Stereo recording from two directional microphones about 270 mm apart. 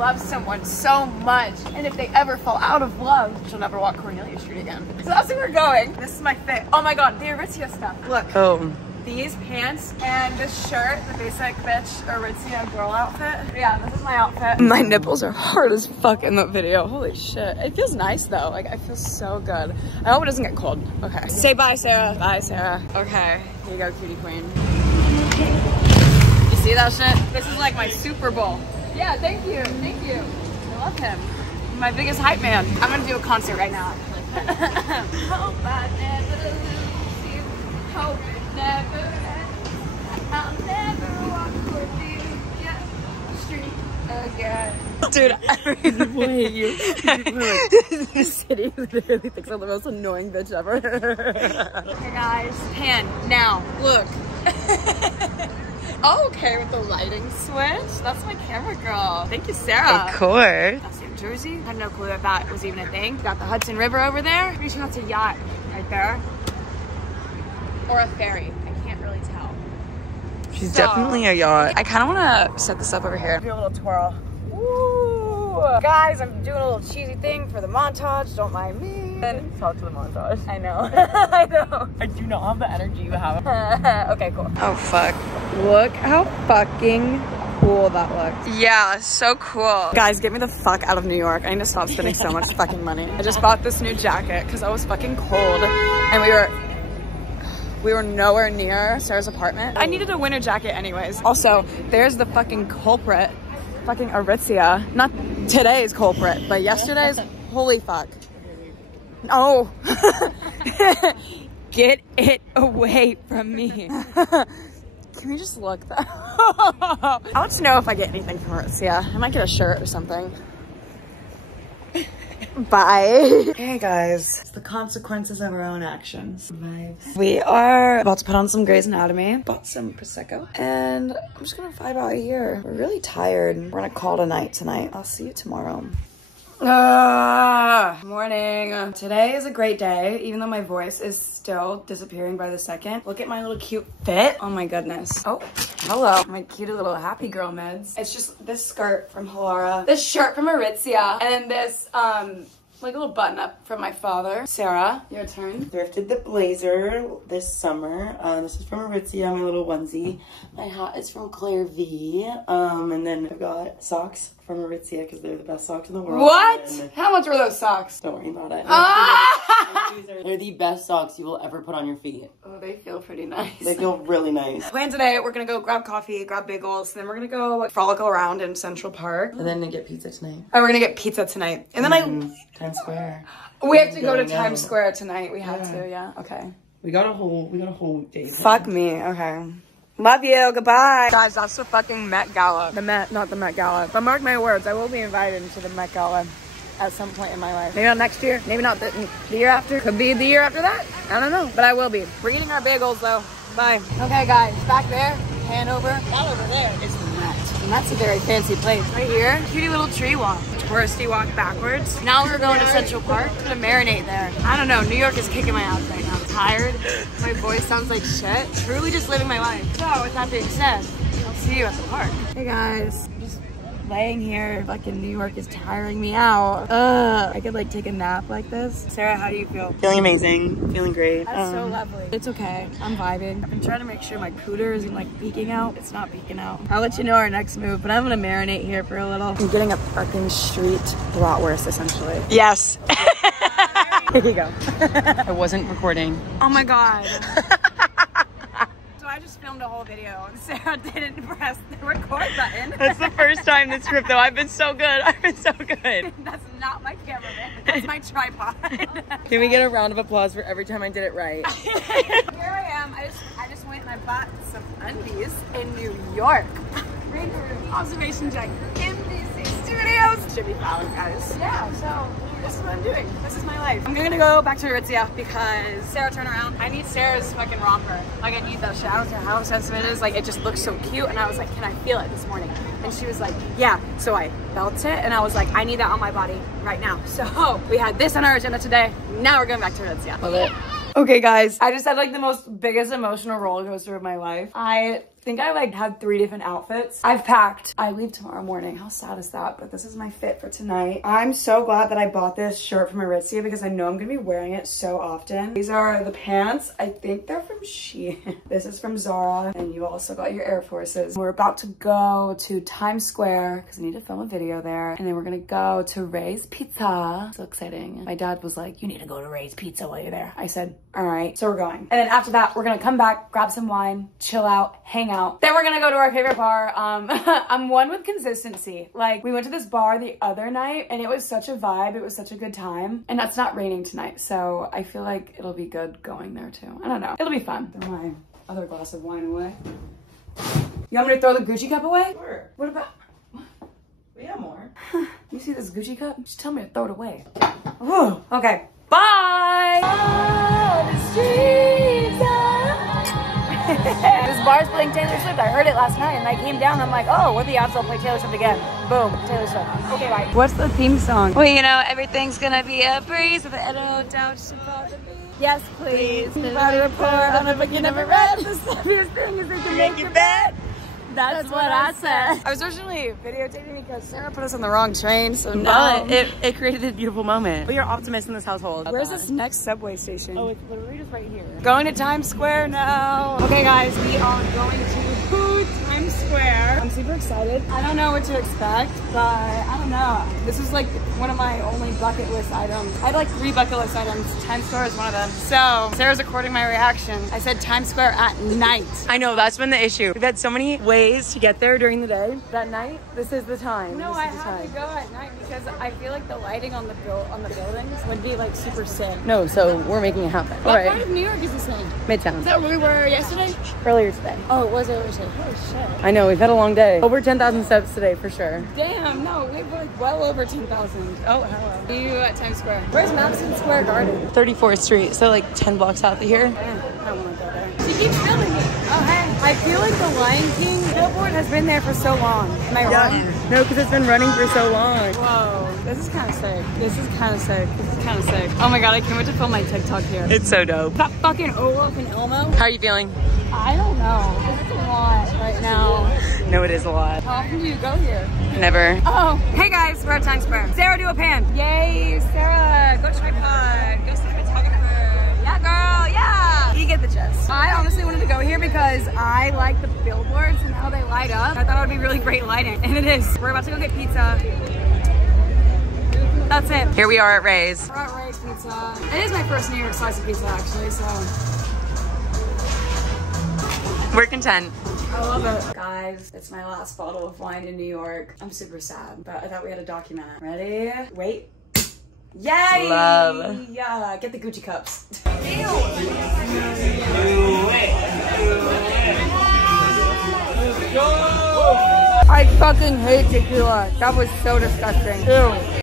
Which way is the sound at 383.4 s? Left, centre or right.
Right.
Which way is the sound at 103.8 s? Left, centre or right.
Centre.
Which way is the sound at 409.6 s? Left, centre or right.
Centre.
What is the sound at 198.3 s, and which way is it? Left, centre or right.
Speech, centre.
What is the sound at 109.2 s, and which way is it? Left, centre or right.
Speech, centre.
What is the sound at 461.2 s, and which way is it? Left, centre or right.
Speech, centre.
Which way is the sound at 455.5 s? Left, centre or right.
Centre.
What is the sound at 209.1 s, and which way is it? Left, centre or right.
Speech, centre.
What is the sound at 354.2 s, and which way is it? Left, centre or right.
Speech, centre.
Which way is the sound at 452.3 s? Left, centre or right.
Right.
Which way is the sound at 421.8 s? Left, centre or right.
Right.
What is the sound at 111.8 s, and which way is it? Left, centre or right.
Speech, left.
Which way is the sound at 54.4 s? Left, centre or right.
Left.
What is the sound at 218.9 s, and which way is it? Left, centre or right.
Speech, centre.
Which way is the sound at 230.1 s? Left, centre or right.
Left.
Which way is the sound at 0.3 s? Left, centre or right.
Centre.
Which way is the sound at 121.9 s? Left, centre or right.
Left.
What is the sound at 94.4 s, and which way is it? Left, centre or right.
Speech, centre.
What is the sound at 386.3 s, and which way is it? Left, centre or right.
A woman's voice, right.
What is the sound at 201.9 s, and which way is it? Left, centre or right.
Speech, centre.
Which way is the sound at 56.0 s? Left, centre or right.
Left.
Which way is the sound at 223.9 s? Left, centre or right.
Centre.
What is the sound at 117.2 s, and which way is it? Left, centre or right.
Speech, centre.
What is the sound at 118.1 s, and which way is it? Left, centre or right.
Speech, centre.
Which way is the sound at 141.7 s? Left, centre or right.
Centre.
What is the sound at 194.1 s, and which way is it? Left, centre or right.
Speech, centre.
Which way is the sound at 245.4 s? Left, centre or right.
Centre.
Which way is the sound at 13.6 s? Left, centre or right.
Centre.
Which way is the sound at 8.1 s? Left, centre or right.
Centre.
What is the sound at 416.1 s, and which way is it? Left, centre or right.
Speech, centre.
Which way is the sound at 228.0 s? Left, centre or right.
Centre.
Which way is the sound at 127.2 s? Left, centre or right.
Centre.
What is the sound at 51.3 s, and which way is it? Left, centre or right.
Speech, right.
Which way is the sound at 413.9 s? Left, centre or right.
Centre.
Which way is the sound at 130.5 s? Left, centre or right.
Centre.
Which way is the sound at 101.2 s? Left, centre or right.
Left.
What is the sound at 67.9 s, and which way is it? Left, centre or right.
Speech, left.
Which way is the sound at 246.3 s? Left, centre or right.
Left.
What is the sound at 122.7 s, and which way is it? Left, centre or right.
Speech, centre.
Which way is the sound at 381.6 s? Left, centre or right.
Centre.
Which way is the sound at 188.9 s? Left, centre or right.
Centre.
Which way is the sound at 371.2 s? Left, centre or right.
Centre.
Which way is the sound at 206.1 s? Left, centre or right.
Right.